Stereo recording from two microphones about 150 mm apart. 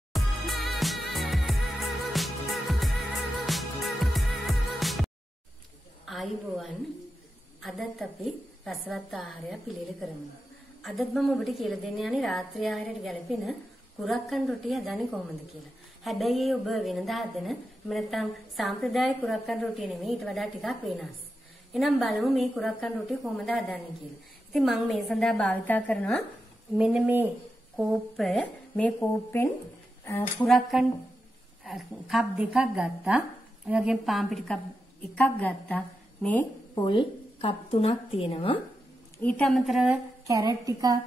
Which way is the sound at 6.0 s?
Centre (ahead or behind).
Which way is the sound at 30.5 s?
Centre (ahead or behind).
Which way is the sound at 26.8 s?
5° right (ahead or behind).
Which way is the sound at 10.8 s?
Centre (ahead or behind).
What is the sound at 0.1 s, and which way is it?
Music, centre (ahead or behind).